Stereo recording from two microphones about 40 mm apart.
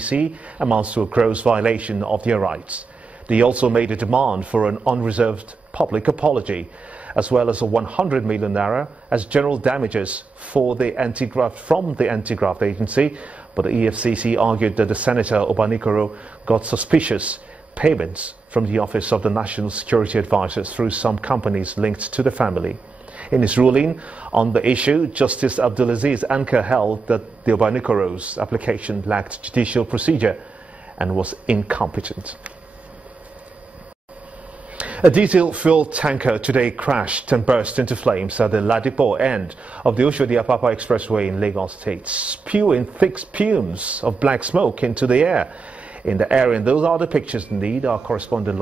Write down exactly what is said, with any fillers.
C amounts to a gross violation of their rights. They also made a demand for an unreserved public apology, as well as a one hundred million naira as general damages for the anti-graft from the anti-graft agency. But the E F C C argued that the Senator Obanikoro got suspicious payments from the Office of the National Security Advisors through some companies linked to the family. In his ruling on the issue, Justice Abdulaziz Anka held that the Obanikoro's application lacked judicial procedure and was incompetent. A diesel-fuel tanker today crashed and burst into flames at the Ladipo end of the Oshodi-Apapa Expressway in Lagos State, spewing thick spumes of black smoke into the air. In the area, and those are the pictures indeed, our correspondent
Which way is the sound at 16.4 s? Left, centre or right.
Right.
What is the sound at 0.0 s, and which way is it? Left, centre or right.
A man's voice, right.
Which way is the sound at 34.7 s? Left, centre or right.
Right.